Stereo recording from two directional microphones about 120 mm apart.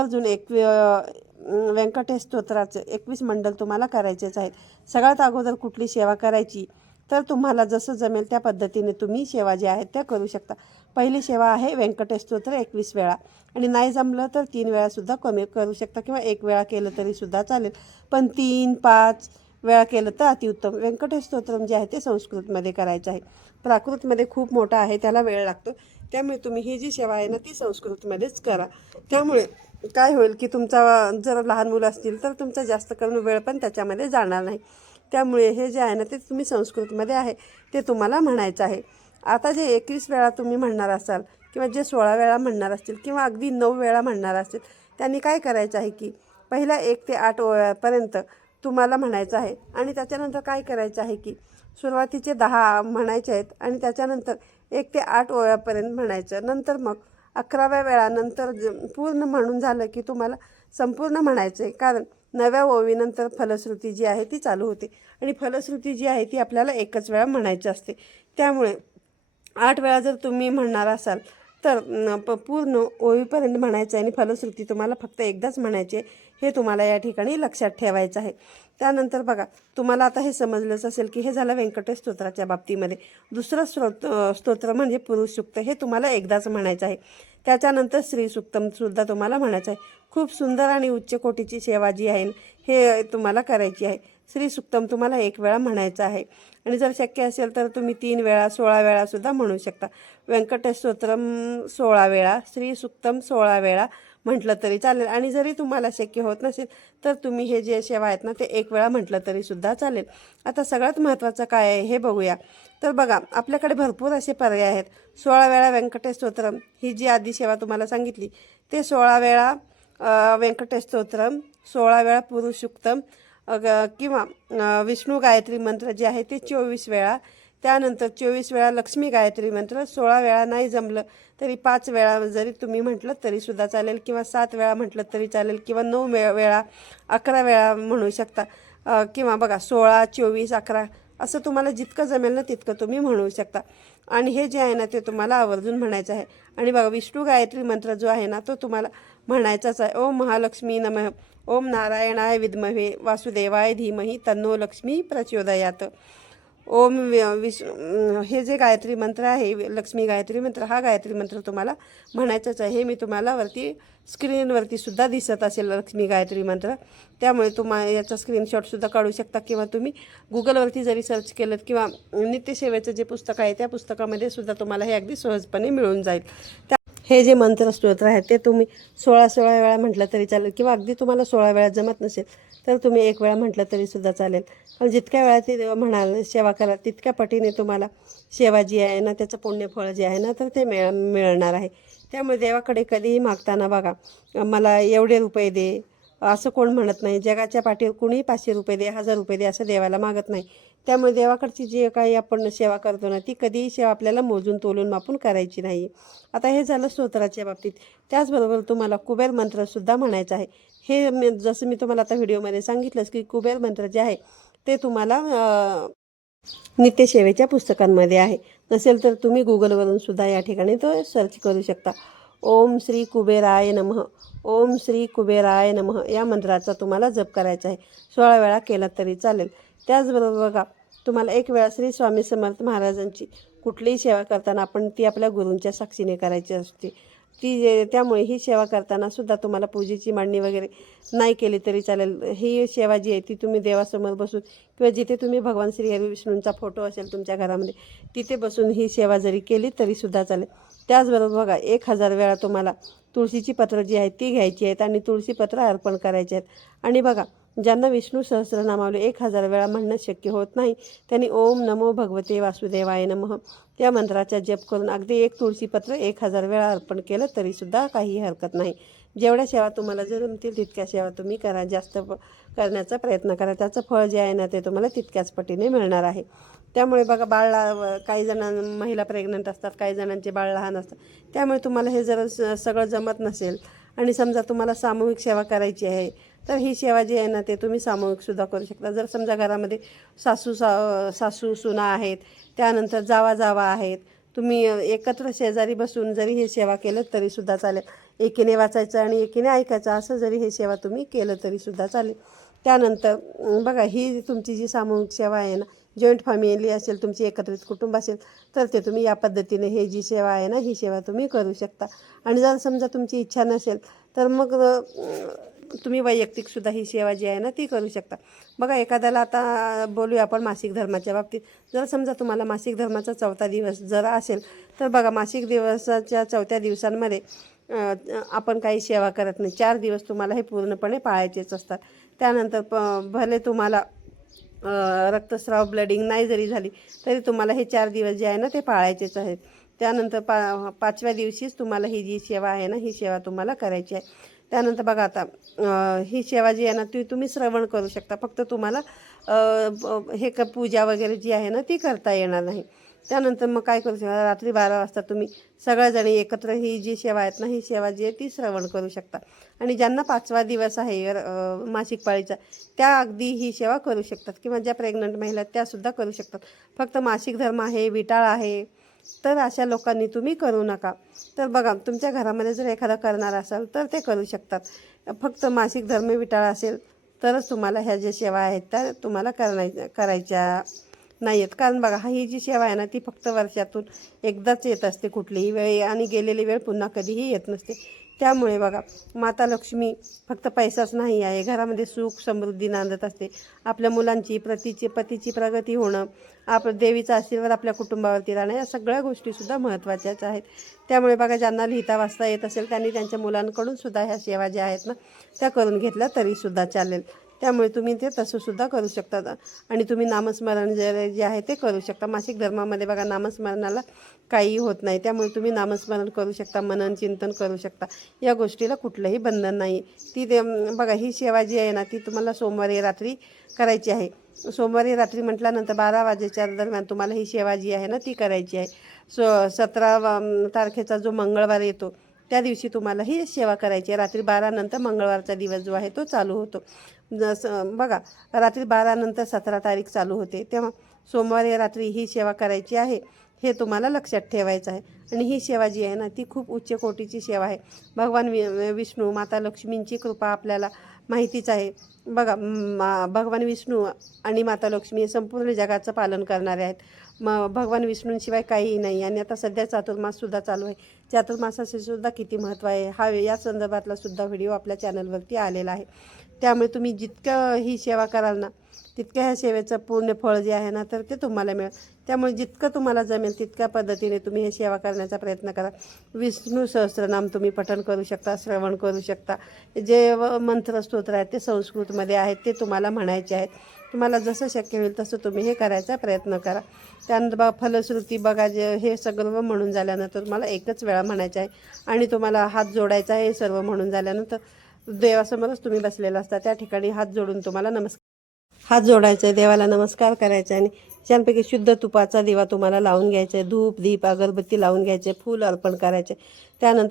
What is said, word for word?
अजून एक व्यंकटेश स्तोत्राचे एकवीस मंडल तुम्हाला करायचेच आहेत. सगळ्यात अगोदर कुठली सेवा करायची तर तुम्हाला जसं जमेल त्या पद्धतीने तुम्ही सेवा ज्या आहेत त्या करू शकता. पहिली सेवा आहे व्यंकटेश स्तोत्र एकवीस वेळा, आणि नाही जमलं तर तीन वेळासुद्धा कमी करू शकता किंवा एक वेळा केलं तरीसुद्धा चालेल, पण तीन पाच वेळा केलं तर अतिउत्तम. व्यंकटेश स्तोत्रम जे आहे ते संस्कृतमध्ये करायचं आहे. प्राकृतमध्ये खूप मोठा आहे, त्याला वेळ लागतो, त्यामुळे तुम्ही ही जी सेवा आहे ना ती संस्कृतमध्येच करा. त्यामुळे काय होईल की तुमचा जर लहान मुलं असतील तर तुमचा जास्त करून वेळ पण त्याच्यामध्ये जाणार नाही. त्यामुळे हे जे आहे ना ते तुम्ही संस्कृतमध्ये आहे ते तुम्हाला म्हणायचं आहे. आता जे एकवीस वेळा तुम्ही म्हणणार असाल किंवा जे सोळा वेळा म्हणणार असतील किंवा अगदी नऊ वेळा म्हणणार असतील, त्यांनी काय करायचं आहे की पहिला एक ते आठ ओळ्यापर्यंत तुम्हाला म्हणायचं आहे, आणि त्याच्यानंतर काय करायचं आहे की सुरुवातीचे दहा म्हणायचे आहेत आणि त्याच्यानंतर एक ते आठ ओळ्यापर्यंत म्हणायचं. नंतर मग अकराव्या वेळानंतर पूर्ण म्हणून झालं की तुम्हाला संपूर्ण म्हणायचं आहे, कारण नव्या ओवीनंतर फलश्रुती जी आहे ती चालू होते, आणि फलश्रुती जी आहे ती आपल्याला एकच वेळा म्हणायची असते. त्यामुळे आठ वेळा जर तुम्ही म्हणणार असाल तर प पूर्ण ओवीपर्यंत म्हणायचं आहे, आणि फलश्रुती तुम्हाला फक्त एकदाच म्हणायची आहे, हे तुम्हाला या ठिकाणी लक्षात ठेवायचं आहे. त्यानंतर बघा, तुम्हाला आता हे समजलंच असेल की हे झालं व्यंकटेश स्तोत्राच्या बाबतीमध्ये. दुसरं स्त्रोत स्तोत्र म्हणजे पुरुष सूक्त, हे तुम्हाला एकदाच म्हणायचं आहे. त्याच्यानंतर श्री सूक्तमसुद्धा तुम्हाला म्हणायचं आहे. खूप सुंदर आणि उच्च कोटीची सेवा जी आहे हे तुम्हाला करायची आहे. श्री सूक्तम तुम्हाला एक वेळा म्हणायचं आहे, आणि जर शक्य असेल तर तुम्ही तीन वेळा सोळा वेळासुद्धा म्हणू शकता. व्यंकटेश स्तोत्रम सोळा वेळा, श्री सूक्तम सोळा वेळा म्हटलं तरी चालेल, आणि जरी तुम्हाला शक्य होत नसेल तर तुम्ही हे जे सेवा आहेत ना ते एक वेळा म्हटलं तरीसुद्धा चालेल. आता सगळ्यात महत्त्वाचं काय आहे हे बघूया. तर बघा, आपल्याकडे भरपूर असे पर्याय आहेत. सोळा वेळा व्यंकटेश स्तोत्रम ही जी आधी सेवा तुम्हाला सांगितली ते सोळा वेळा व्यंकटेश स्तोत्रम, सोळा वेळा पुरुष सूक्तम, किंवा विष्णू गायत्री मंत्र जे आहे ते चोवीस वेळा, त्यानंतर चोवीस वेळा लक्ष्मी गायत्री मंत्र, सोळा वेळा नाही जमलं तरी पाच वेळा जरी तुम्ही म्हटलं तरीसुद्धा चालेल, किंवा सात वेळा म्हटलं तरी चालेल, किंवा नऊ वेळा अकरा वेळा म्हणू शकता, किंवा बघा सोळा चोवीस अकरा असं तुम्हाला जितकं जमेल ना तितकं तुम्ही म्हणू शकता. आणि हे जे आहे ना ते तुम्हाला आवर्जून म्हणायचं आहे. आणि बघा, विष्णू गायत्री मंत्र जो आहे ना तो तुम्हाला म्हणायचाच आहे. ओम महालक्ष्मी नमः, ओम नारायणाय विद्महे वासुदेवाय धीमहि तन्नो लक्ष्मी प्रचोदयात. ओम विश हे जे गायत्री मंत्र आहे लक्ष्मी गायत्री मंत्र, हा गायत्री मंत्र तुम्हाला म्हणायचाच आहे. हे मी तुम्हाला वरती स्क्रीनवरती सुद्धा दिसत असेल लक्ष्मी गायत्री मंत्र, त्यामुळे तुम्हा याचा स्क्रीनशॉटसुद्धा काढू शकता, किंवा तुम्ही गुगलवरती जरी सर्च केलं किंवा नित्यसेवेचं जे पुस्तक आहे त्या पुस्तकामध्ये सुद्धा तुम्हाला हे अगदी सहजपणे मिळून जाईल. त्या हे जे मंत्र स्तोत्र आहेत ते तुम्ही सोळा सोळा वेळा म्हटलं तरी चालेल, किंवा अगदी तुम्हाला सोळा वेळा जमत नसेल तर तुम्ही एक वेळा म्हटलं तरीसुद्धा चालेल. पण जितक्या वेळा ती म्हणाल सेवा करा तितक्या पटीने तुम्हाला सेवा जी आहे ना त्याचं पुण्यफळ जे आहे ना तर ते मिळ मिळणार आहे. त्यामुळे देवाकडे कधीही मागताना बघा, मला एवढे रुपये दे असं कोण म्हणत नाही. जगाच्या पाठीवर कुणीही पाचशे रुपये दे, हजार रुपये दे असं देवाला मागत नाही. त्यामुळे देवाकडची जे काही आपण सेवा करतो ना ती कधीही सेवा आपल्याला मोजून तोलून मापून करायची नाही. आता हे झालं स्तोत्राच्या बाबतीत. त्याचबरोबर तुम्हाला कुबेर मंत्रसुद्धा म्हणायचं आहे. हे जसं मी तुम्हाला आता व्हिडिओमध्ये सांगितलंच की कुबेर मंत्र जे आहे ते तुम्हाला नित्यसेवेच्या पुस्तकांमध्ये आहे. नसेल तर तुम्ही गुगलवरून सुद्धा या ठिकाणी तो सर्च करू शकता. ओम श्री कुबेराय नमः, ओम श्री कुबेराय नमः या मंत्राचा तुम्हाला जप करायचा आहे. सोळा वेळा केला तरी चालेल. त्याचबरोबर बघा, तुम्हाला एक वेळा श्री स्वामी समर्थ महाराजांची कुठलीही सेवा करताना आपण ती आपल्या गुरूंच्या साक्षीने करायची असते. ती त्यामुळे ही सेवा करताना सुद्धा तुम्हाला पूजेची मांडणी वगैरे नाही केली तरी चालेल. ही सेवा जी आहे ती तुम्ही देवासमोर बसून किंवा जिथे तुम्ही भगवान श्री हरी विष्णूंचा फोटो असेल तुमच्या घरामध्ये तिथे बसून ही सेवा जरी केली तरीसुद्धा चालेल. त्याचबरोबर बघा, एक हजार वेळा तुम्हाला तुळशीची पत्र जी आहेत ती घ्यायची आहेत आणि तुळशी पत्र अर्पण करायचे आहेत. आणि बघा, ज्यांना विष्णू सहस्रनामावली एक हजार वेळा म्हणणं शक्य होत नाही त्यांनी ओम नमो भगवते वासुदेवाय नमः या मंत्राचा जप करून अगदी एक तुळशीपत्र एक हजार वेळा अर्पण केलं तरीसुद्धा काही हरकत नाही. जेवढ्या सेवा तुम्हाला जमतील तितक्या सेवा तुम्ही करा. जास्त करण्याचा प्रयत्न करा. त्याचं फळ जे आहे ना ते तुम्हाला तितक्याच पटीने मिळणार आहे. त्यामुळे बघा बाळ काही जणां महिला प्रेग्नंट असतात, काही जणांचे बाळ लहान असतात. त्यामुळे तुम्हाला हे जर सगळं जमत नसेल आणि समजा तुम्हाला सामूहिक सेवा करायची आहे तर ही सेवा जी आहे ना ते तुम्ही सामूहिकसुद्धा करू शकता. जर समजा घरामध्ये सासू सा सासू सुना आहेत, त्यानंतर जावा जावा आहेत, तुम्ही एकत्र शेजारी बसून जरी हे सेवा केलं तरीसुद्धा चालेल. एकीने वाचायचं आणि एकीने ऐकायचं असं जरी हे सेवा तुम्ही केलं तरीसुद्धा चालेल. त्यानंतर बघा ही तुमची जी सामूहिक सेवा आहे ना, जॉईंट फॅमिली असेल, तुमची एकत्रित कुटुंब असेल तर ते तुम्ही या पद्धतीने हे जी सेवा आहे ना ही सेवा तुम्ही करू शकता. आणि जर समजा तुमची इच्छा नसेल तर मग तुम्ही वैयक्तिकसुद्धा ही सेवा जी आहे ना ती करू शकता. बघा एखाद्याला आता बोलूया आपण मासिक धर्माच्या बाबतीत. जर समजा तुम्हाला मासिक धर्माचा चौथा दिवस जर असेल तर बघा मासिक दिवसाच्या चौथ्या दिवसांमध्ये आपण काही सेवा करत नाही. चार दिवस तुम्हाला हे पूर्णपणे पाळायचेच असतात. त्यानंतर प भले तुम्हाला रक्तस्राव ब्लडिंग नाही जरी झाली तरी तुम्हाला हे चार दिवस जे आहे ना ते पाळायचेच आहेत. त्यानंतर पा पाचव्या दिवशीच तुम्हाला ही जी सेवा आहे ना ही सेवा तुम्हाला करायची आहे. त्यानंतर बघा आता ही सेवा जी आहे ना ती तुम्ही श्रवण करू शकता, फक्त तुम्हाला हे क पूजा वगैरे जी आहे ना ती करता येणार नाही. त्यानंतर मग काय करू शकता, रात्री बारा वाजता तुम्ही सगळ्याजणी एकत्र ही जी सेवा आहेत ना ही सेवा जी आहे ती श्रवण करू शकता. आणि ज्यांना पाचवा दिवस आहे मासिक पाळीचा त्या अगदी ही सेवा करू शकतात, किंवा ज्या प्रेग्नंट महिला आहेत त्यासुद्धा करू शकतात. फक्त मासिक धर्म आहे, विटाळ आहे तर अशा लोकांनी तुम्ही करू नका. तर बघा तुमच्या घरामध्ये जर एखादा करणार असाल तर ते करू शकतात. फक्त मासिक धर्म विटाळ असेल तरच तुम्हाला ह्या ज्या सेवा आहेत त्या तुम्हाला करायच्या करायच्या नाही आहेत. कारण बघा ही जी सेवा आहे ना ती फक्त वर्षातून एकदाच येत असते कुठलीही वेळ, आणि गेलेली वेळ पुन्हा कधीही येत नसते. त्यामुळे बघा माता लक्ष्मी फक्त पैसाच नाही आहे, घरामध्ये सुख समृद्धी नांदत असते. आपल्या मुलांची प्रतीची पतीची प्रगती होणं, आप देवीचा आशीर्वाद आपल्या कुटुंबावरती राहणं या सगळ्या गोष्टीसुद्धा महत्त्वाच्याच आहेत. त्यामुळे बघा ज्यांना लिहिता वाचता येत असेल त्यांनी त्यांच्या मुलांकडून सुद्धा ह्या सेवा ज्या आहेत ना त्या करून घेतल्या तरीसुद्धा चालेल. त्यामुळे तुम्ही ते तसंसुद्धा करू शकता. आणि तुम्ही नामस्मरण जे जे आहे ते करू शकता. मासिक धर्मामध्ये बघा नामस्मरणाला काही होत नाही, त्यामुळे तुम्ही नामस्मरण करू शकता, मनन चिंतन करू शकता. या गोष्टीला कुठलंही बंधन नाही. ती ते बघा ही सेवा जी आहे ना ती तुम्हाला सोमवारी रात्री करायची आहे. सोमवारी रात्री म्हटल्यानंतर बारा वाजेच्या दरम्यान तुम्हाला ही सेवा जी आहे ना ती करायची आहे. सो सतरा तारखेचा जो मंगळवार येतो त्या दिवशी तुम्हाला ही सेवा करायची आहे. रात्री बारानंतर मंगळवारचा दिवस जो आहे तो चालू होतो. जसं बघा रात्री बारानंतर सतरा तारीख चालू होते, तेव्हा सोमवारी रात्री ही सेवा करायची आहे हे तुम्हाला लक्षात ठेवायचं आहे. आणि ही सेवा जी आहे ना ती खूप उच्च कोटीची सेवा आहे. भगवान वि विष्णू माता लक्ष्मींची कृपा आपल्याला माहितीच आहे. बघा मा भगवान विष्णू आणि माता लक्ष्मी हे संपूर्ण जगाचं पालन करणारे आहेत. म भगवान विष्णूंशिवाय काहीही नाही. आणि आता सध्या चातुर्माससुद्धा चालू आहे. चातुर्मासाचे सुद्धा किती महत्त्व आहे हा या संदर्भातला सुद्धा व्हिडिओ आपल्या चॅनलवरती आलेला आहे. त्यामुळे तुम्ही जितकं ही सेवा कराल ना तितकं ह्या सेवेचं पूर्ण फळ जे आहे ना तर ते तुम्हाला मिळेल. त्यामुळे जितकं तुम्हाला जमेल तितक्या पद्धतीने तुम्ही हे सेवा करण्याचा प्रयत्न करा. विष्णू सहस्त्रनाम तुम्ही पठण करू शकता, श्रवण करू शकता. जे मंत्र स्तोत्र आहेत ते संस्कृतमध्ये आहेत ते तुम्हाला म्हणायचे आहेत. तुम्हाला जसं शक्य होईल तसं तुम्ही हे करायचा प्रयत्न करा. त्यानंतर बघा फलश्रुती बघा जे हे सगळं म्हणून झाल्यानंतर तुम्हाला एकच वेळा म्हणायचं आहे आणि तुम्हाला हात जोडायचा आहे. हे सर्व म्हणून झाल्यानंतर देवासमोरच तुम्ही बसलेला असता त्या ठिकाणी हात जोडून तुम्हाला नमस्कार हात जोडायचा आहे, देवाला नमस्कार करायचा आहे. आणि छानपैकी शुद्ध तुपाचा दिवा तुम्हाला लावून घ्यायचा आहे. धूप दीप अगरबत्ती लावून घ्यायचे, फूल अर्पण करायचे. त्यानंतर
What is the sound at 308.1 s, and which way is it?
A woman's voice, 35° right (ahead or behind).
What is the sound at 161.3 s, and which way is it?
A woman's voice, 25° right (ahead or behind).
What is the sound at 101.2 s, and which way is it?
A woman's voice, 10° right (ahead or behind).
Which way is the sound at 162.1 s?
10° right (ahead or behind).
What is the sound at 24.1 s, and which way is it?
Speech, 75° right (ahead or behind).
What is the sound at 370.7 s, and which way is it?
A woman's voice, 20° right (ahead or behind).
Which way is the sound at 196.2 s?
60° right (ahead or behind).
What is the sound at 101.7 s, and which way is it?
A woman's voice, 25° right (ahead or behind).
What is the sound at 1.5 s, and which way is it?
Speech, 10° right (ahead or behind).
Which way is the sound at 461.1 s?
15° right (ahead or behind).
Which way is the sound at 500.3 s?
90° right.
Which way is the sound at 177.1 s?
50° right (ahead or behind).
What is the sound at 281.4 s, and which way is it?
A woman's voice, 10° right (ahead or behind).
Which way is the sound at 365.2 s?
15° right (ahead or behind).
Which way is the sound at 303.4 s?
15° right (ahead or behind).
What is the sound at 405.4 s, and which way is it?
Speech, 20° right (ahead or behind).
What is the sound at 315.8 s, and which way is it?
Speech, 15° right (ahead or behind).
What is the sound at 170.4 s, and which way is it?
A woman's voice, 5° right (ahead or behind).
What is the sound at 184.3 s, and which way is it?
Speech, 70° right (ahead or behind).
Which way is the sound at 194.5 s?
65° right (ahead or behind).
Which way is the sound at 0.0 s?
30° right (ahead or behind).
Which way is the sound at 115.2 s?
25° right (ahead or behind).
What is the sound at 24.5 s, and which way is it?
A woman's voice, 55° right (ahead or behind).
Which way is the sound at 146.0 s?
30° right (ahead or behind).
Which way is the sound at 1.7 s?
30° right (ahead or behind).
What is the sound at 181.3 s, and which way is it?
Speech, 65° right (ahead or behind).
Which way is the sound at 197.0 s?
60° right (ahead or behind).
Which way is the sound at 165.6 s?
15° right (ahead or behind).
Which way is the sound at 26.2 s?
45° right (ahead or behind).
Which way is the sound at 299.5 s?
25° right (ahead or behind).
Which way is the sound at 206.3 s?
50° right (ahead or behind).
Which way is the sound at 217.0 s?
85° right.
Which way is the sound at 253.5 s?
50° right (ahead or behind).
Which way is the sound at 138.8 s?
20° right (ahead or behind).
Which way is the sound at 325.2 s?
20° right (ahead or behind).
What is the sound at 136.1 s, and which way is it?
A woman's voice, 20° right (ahead or behind).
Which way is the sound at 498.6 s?
45° right (ahead or behind).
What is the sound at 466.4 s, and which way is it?
A woman's voice, 5° right (ahead or behind).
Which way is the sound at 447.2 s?
5° right (ahead or behind).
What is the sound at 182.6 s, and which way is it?
Speech, 65° right (ahead or behind).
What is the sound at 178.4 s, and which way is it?
Speech, 90° right.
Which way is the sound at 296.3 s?
55° right (ahead or behind).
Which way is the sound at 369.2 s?
5° right (ahead or behind).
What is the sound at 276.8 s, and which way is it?
Speech, 50° right (ahead or behind).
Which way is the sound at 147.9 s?
25° right (ahead or behind).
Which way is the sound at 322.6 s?
25° right (ahead or behind).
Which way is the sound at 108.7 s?
20° right (ahead or behind).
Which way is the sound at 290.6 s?
10° right (ahead or behind).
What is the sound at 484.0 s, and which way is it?
Speech, 10° right (ahead or behind).